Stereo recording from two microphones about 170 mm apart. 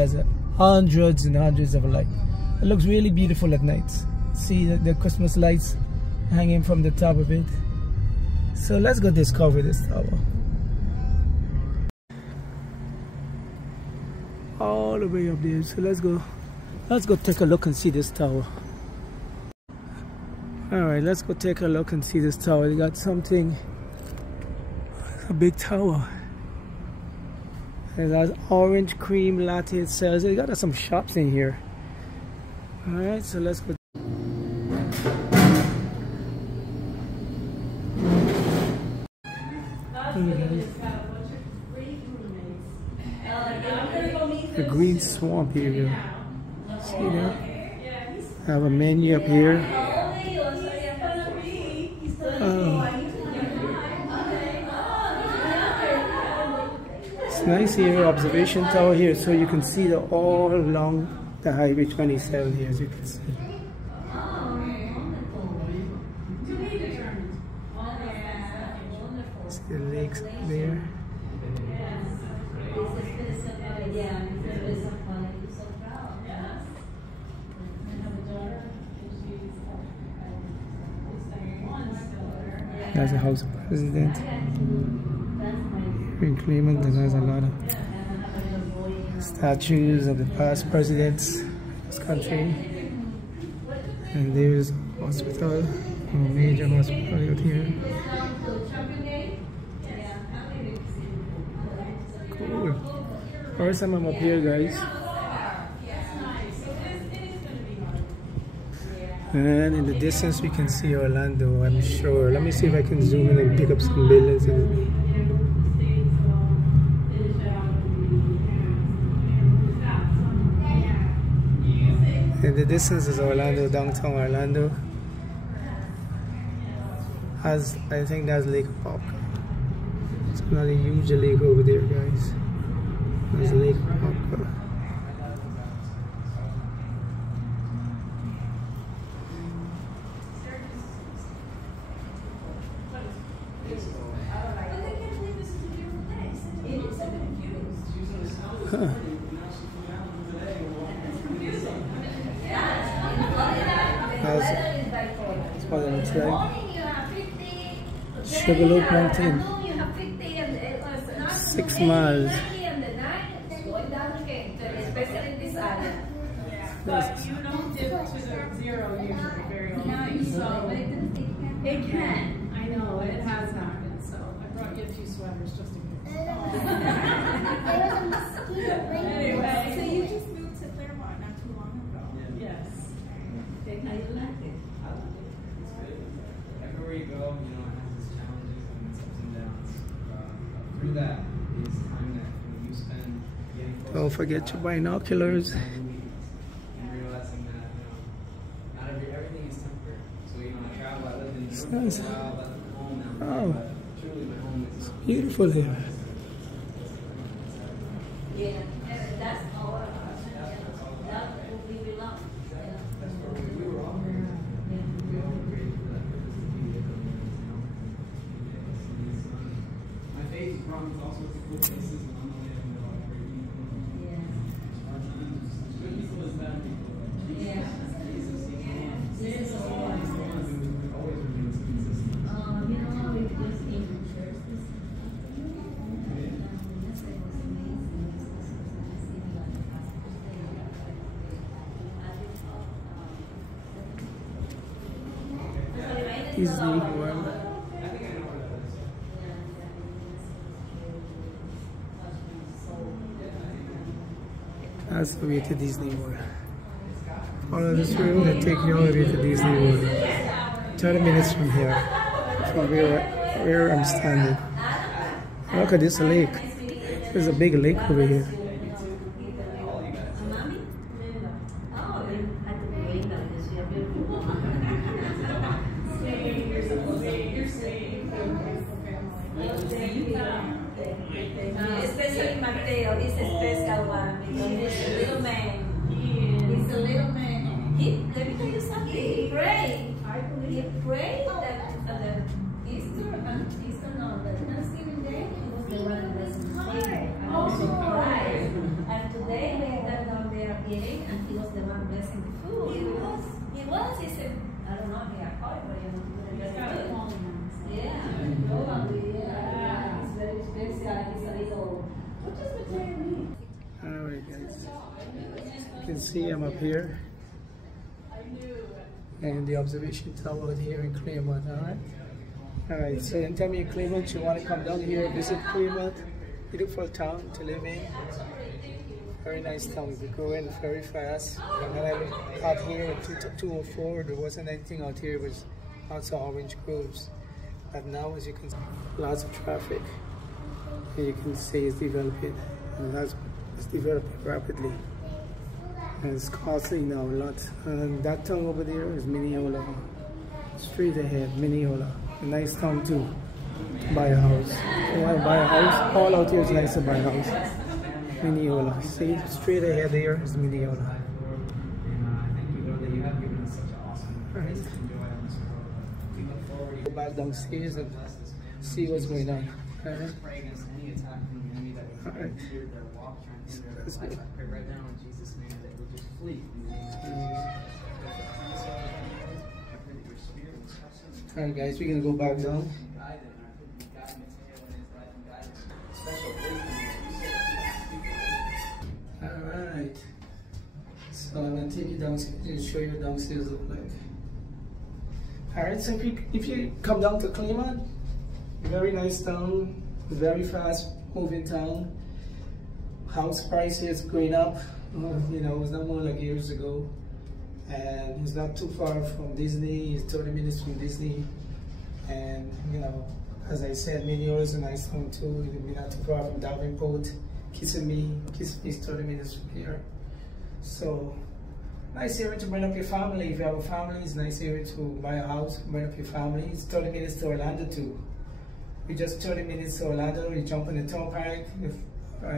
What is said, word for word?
There's hundreds and hundreds of lights. It looks really beautiful at night. See the, the Christmas lights hanging from the top of it. So let's go discover this tower. All the way up there. So let's go let's go take a look and see this tower. Alright, let's go take a look and see this tower. They got something, a big tower. It has orange cream latte, it says. They got some shops in here. Alright, so let's go. The green swamp area. See that? I have a menu up here. Oh. It's nice here, observation tower here, so you can see the all along the Highway twenty-seven here, as you can see. See the lakes up there. That's the House of President here in Cleveland. That has a lot of statues of the past presidents of this country. And there's a hospital, a major hospital out here. Cool. First time I'm up here, guys. And in the distance we can see Orlando, I'm sure. Let me see if I can zoom in and pick up some buildings. In the distance is Orlando, downtown Orlando. Has I think that's Lake Park. It's not a huge lake over there, guys. There's Lake Park. Huh. That's what it looks like. Sugarloaf Mountain. Six miles. But you don't dip to the zero usually very often. So it can. I know, it has happened. So I brought you a few sweaters just in case. There was a mosquito right anyway. So you just moved to Claremont not too long ago. Yes. Okay, how you like it? I like it. It's great. Everywhere you go, you know, it has its challenges and its ups and downs. Uh, through that is time that you spend getting close. Don't forget your binoculars. It's nice. Oh, it's beautiful here. Yeah, that's our that we belong. That's where we were all here. We all agreed that My faith brought me to all sorts of cool places along the way. I've met a lot of great people. Yeah. Hard times. Good people as bad people. Jesus. Yeah. Jesus. Yeah. Jesus. The Lord is the one who always remains consistent. Um, you know, we just came to church this yesterday was amazing. This was amazing. Like the pastor's day. I just thought, um, is the world. That's the way to Disney World. Follow this road and take you all the way to Disney World. thirty minutes from here, from where, where I'm standing. Look at this lake. There's a big lake over here. Especially Mateo, he's a special one because he's a little man. He's a little man. He, let me tell you something. He prayed. He prayed that uh, the Easter and Easter, no, the Thanksgiving Day, he was the one that was sick. Oh, surprised. And today we got down there eating, and he was the one blessing the food. He was. He was. He said, I don't know, he had called, but he was very good. Yeah. Yeah. It's very special. He's a little. Alright guys, you can see I'm up here and the observation tower here in Claremont. Alright, alright. So anytime you're in Claremont, you want to come down here, visit Claremont. Beautiful town to live in. Very nice town. We're growing very fast. When I was out here in two oh four, there wasn't anything out here. It was lots of orange groves. But now, as you can see, lots of traffic. And you can see it's developing. And that's it's developing rapidly. And it's costly now a lot. And that town over there is Mineola. Straight ahead, Mineola. A nice town too. To buy a house. If you want to buy a house, all out here is nice to buy a house. Mineola. See, straight ahead there is Mineola. Right. Go back downstairs and see what's going on. Alright. Alright. That's good. Right now in Jesus' name that we just flee. Alright guys, we're gonna go back down. Alright. So I'm gonna take you downstairs and show you what downstairs look like. Alright, so if you if you come down to Claremont, very nice town, very fast moving town. House prices going up, uh, you know, it's not more like years ago. And it's not too far from Disney, it's thirty minutes from Disney. And, you know, as I said, Mineola is a nice town too. It's not too far from Davenport. Kissimmee, Kissimmee is thirty minutes from here. So, nice area to bring up your family. If you have a family, it's a nice area to buy a house, bring up your family. It's thirty minutes to Orlando too. We're just thirty minutes to Orlando, you jump in the turnpike.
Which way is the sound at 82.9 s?
10° left (ahead or behind).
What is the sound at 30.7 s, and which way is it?
Speech, 10° left (ahead or behind).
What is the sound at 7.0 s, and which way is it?
Speech, 30° left (ahead or behind).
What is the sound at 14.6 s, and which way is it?
Speech, centre (ahead or behind).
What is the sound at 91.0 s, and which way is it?
Speech, 20° left (ahead or behind).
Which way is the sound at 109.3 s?
10° left (ahead or behind).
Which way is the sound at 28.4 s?
20° left (ahead or behind).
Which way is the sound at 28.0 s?
35° left (ahead or behind).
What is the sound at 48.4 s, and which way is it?
Speech, 25° left (ahead or behind).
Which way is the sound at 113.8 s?
Centre (ahead or behind).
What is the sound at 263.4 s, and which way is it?
Speech, centre (ahead or behind).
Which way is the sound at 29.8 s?
25° left (ahead or behind).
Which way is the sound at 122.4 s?
Centre (ahead or behind).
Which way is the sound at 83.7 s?
Centre (ahead or behind).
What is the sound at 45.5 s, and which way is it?
Speech, 10° left (ahead or behind).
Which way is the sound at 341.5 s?
15° left (ahead or behind).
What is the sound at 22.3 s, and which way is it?
Speech, 25° left (ahead or behind).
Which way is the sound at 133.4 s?
Centre (ahead or behind).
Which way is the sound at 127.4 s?
5° left (ahead or behind).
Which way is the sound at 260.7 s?
Centre (ahead or behind).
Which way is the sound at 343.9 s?
15° left (ahead or behind).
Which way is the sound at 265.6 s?
20° left (ahead or behind).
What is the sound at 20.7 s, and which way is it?
Speech, 5° left (ahead or behind).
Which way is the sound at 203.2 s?
10° left (ahead or behind).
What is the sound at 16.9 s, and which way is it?
Speech, 35° left (ahead or behind).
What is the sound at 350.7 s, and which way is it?
Speech, 10° left (ahead or behind).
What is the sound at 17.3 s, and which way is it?
Speech, 25° left (ahead or behind).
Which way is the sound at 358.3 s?
5° left (ahead or behind).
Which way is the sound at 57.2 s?
5° left (ahead or behind).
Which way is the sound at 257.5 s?
5° right (ahead or behind).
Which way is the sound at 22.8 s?
25° left (ahead or behind).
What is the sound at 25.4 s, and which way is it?
Speech, centre (ahead or behind).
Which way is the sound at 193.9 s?
Centre (ahead or behind).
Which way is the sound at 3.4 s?
30° left (ahead or behind).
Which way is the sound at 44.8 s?
15° left (ahead or behind).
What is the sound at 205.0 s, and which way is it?
Speech, 35° left (ahead or behind).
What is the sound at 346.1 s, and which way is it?
Speech, 15° left (ahead or behind).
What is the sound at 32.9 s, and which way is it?
Speech, centre (ahead or behind).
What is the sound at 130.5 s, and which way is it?
A man's voice, centre (ahead or behind).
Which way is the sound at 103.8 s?
30° left (ahead or behind).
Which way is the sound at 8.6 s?
15° left (ahead or behind).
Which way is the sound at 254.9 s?
10° left (ahead or behind).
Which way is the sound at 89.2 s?
5° left (ahead or behind).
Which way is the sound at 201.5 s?
50° left (ahead or behind).